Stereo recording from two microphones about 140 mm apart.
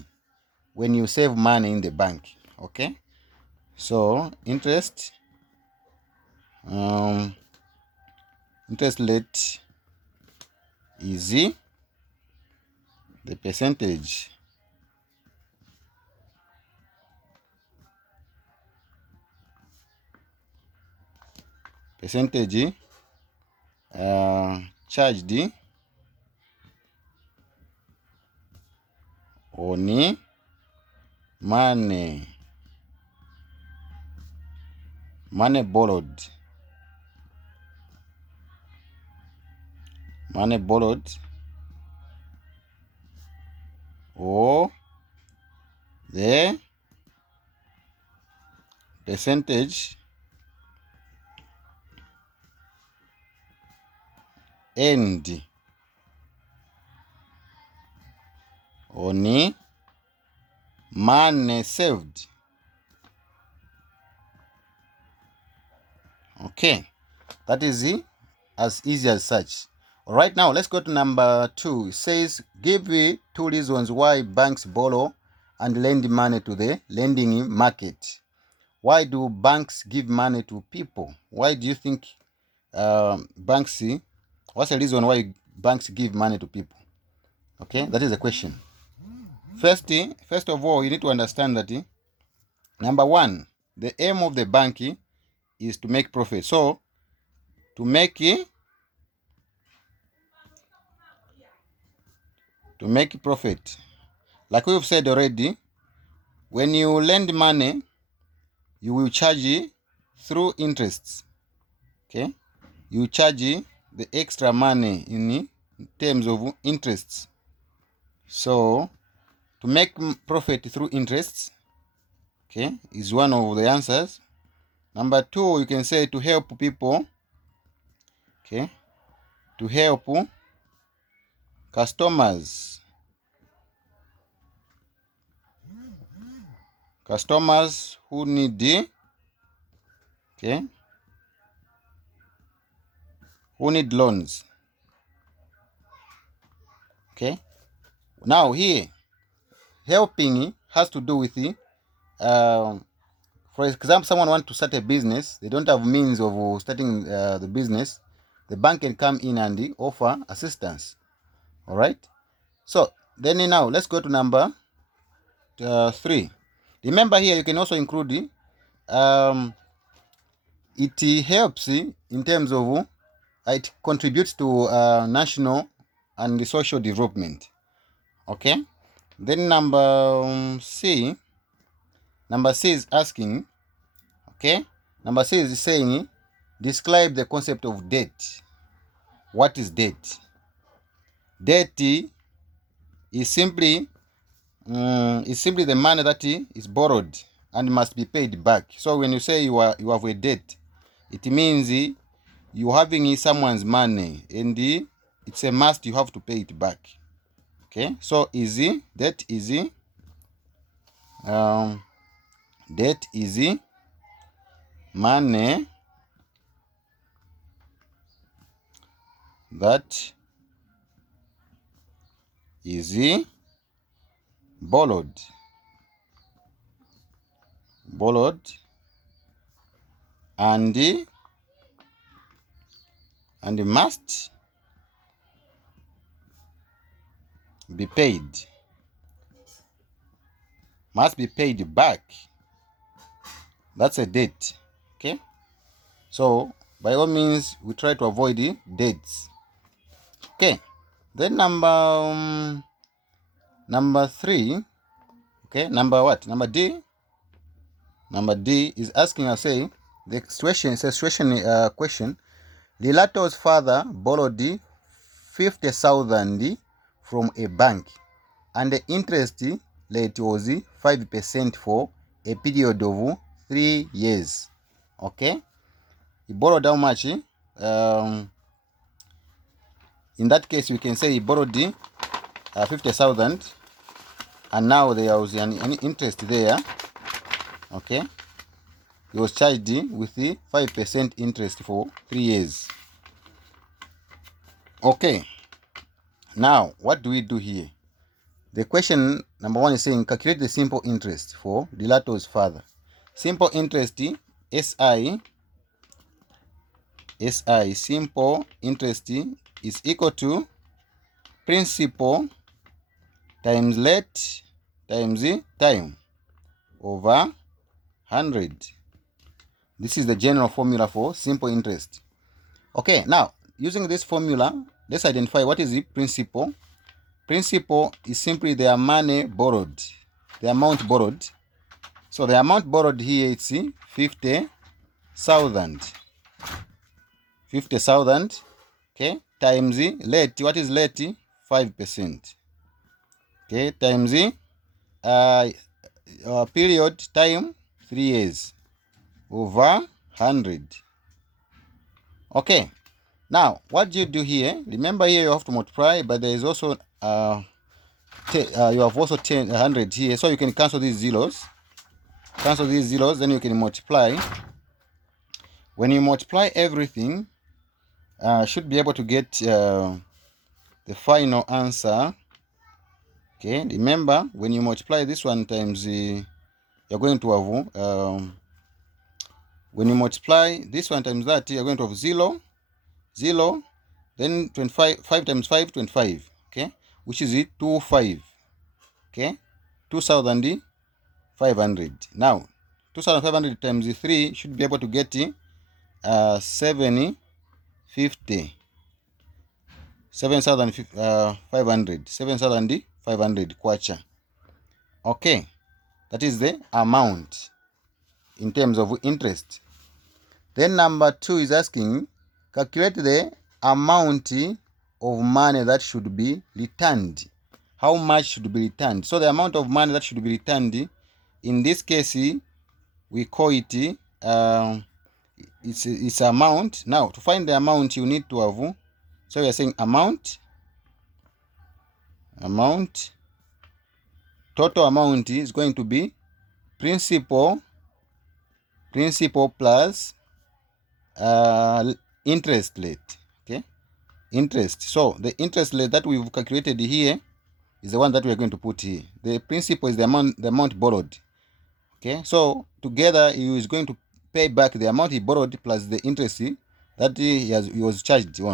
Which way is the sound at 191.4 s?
45° right (ahead or behind).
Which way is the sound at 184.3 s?
45° right (ahead or behind).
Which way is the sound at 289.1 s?
35° right (ahead or behind).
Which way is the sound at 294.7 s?
45° right (ahead or behind).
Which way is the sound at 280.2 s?
35° right (ahead or behind).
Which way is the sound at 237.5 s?
50° right (ahead or behind).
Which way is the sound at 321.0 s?
35° right (ahead or behind).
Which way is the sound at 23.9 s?
55° right (ahead or behind).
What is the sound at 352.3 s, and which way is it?
Speech, 40° right (ahead or behind).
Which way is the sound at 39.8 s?
45° right (ahead or behind).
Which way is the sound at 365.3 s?
55° right (ahead or behind).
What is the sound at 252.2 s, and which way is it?
Clicking, 35° right (ahead or behind).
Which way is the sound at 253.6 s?
35° right (ahead or behind).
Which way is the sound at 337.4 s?
45° right (ahead or behind).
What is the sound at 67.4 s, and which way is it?
Speech, 30° right (ahead or behind).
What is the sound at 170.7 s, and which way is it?
Speech, 30° right (ahead or behind).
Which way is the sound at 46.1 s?
45° right (ahead or behind).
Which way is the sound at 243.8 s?
45° right (ahead or behind).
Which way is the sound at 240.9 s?
50° right (ahead or behind).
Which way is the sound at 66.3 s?
45° right (ahead or behind).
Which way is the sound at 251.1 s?
35° right (ahead or behind).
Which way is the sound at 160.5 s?
30° right (ahead or behind).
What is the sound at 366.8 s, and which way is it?
Speech, 50° right (ahead or behind).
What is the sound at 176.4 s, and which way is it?
Speech, 45° right (ahead or behind).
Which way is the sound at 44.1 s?
45° right (ahead or behind).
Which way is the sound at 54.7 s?
45° right (ahead or behind).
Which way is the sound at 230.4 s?
45° right (ahead or behind).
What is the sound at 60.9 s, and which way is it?
Speech, 45° right (ahead or behind).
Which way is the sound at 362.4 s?
45° right (ahead or behind).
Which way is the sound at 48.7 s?
50° right (ahead or behind).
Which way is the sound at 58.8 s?
40° right (ahead or behind).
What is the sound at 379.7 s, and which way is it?
Speech, 45° right (ahead or behind).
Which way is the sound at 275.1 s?
35° right (ahead or behind).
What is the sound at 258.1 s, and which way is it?
Speech, 45° right (ahead or behind).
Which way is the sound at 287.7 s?
35° right (ahead or behind).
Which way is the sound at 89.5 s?
40° right (ahead or behind).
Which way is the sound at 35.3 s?
45° right (ahead or behind).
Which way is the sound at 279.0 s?
35° right (ahead or behind).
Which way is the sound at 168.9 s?
40° right (ahead or behind).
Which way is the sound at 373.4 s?
45° right (ahead or behind).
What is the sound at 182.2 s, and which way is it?
Speech, 40° right (ahead or behind).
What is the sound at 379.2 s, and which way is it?
Clicking, 45° right (ahead or behind).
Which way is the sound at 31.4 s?
45° right (ahead or behind).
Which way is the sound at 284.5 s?
35° right (ahead or behind).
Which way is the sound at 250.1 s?
35° right (ahead or behind).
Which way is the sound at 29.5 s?
50° right (ahead or behind).